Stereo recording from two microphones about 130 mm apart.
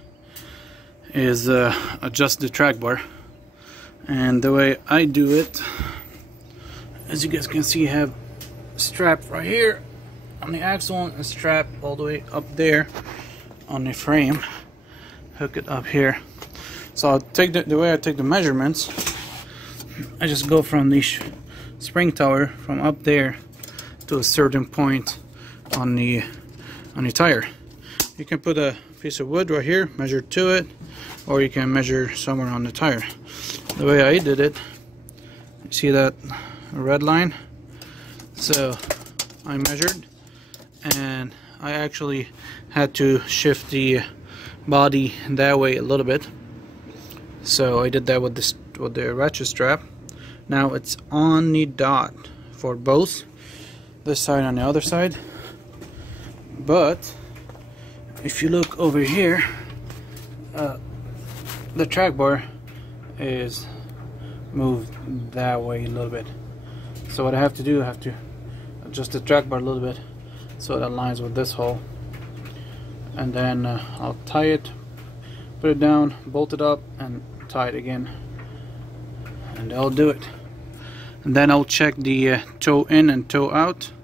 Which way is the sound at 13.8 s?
Centre (ahead or behind).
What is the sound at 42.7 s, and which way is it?
Speech, centre (ahead or behind).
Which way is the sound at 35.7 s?
15° right (ahead or behind).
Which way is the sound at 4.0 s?
15° left (ahead or behind).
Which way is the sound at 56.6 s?
5° right (ahead or behind).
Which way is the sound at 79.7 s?
5° left (ahead or behind).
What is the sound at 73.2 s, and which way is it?
Speech, 10° left (ahead or behind).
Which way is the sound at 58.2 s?
15° left (ahead or behind).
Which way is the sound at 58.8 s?
5° right (ahead or behind).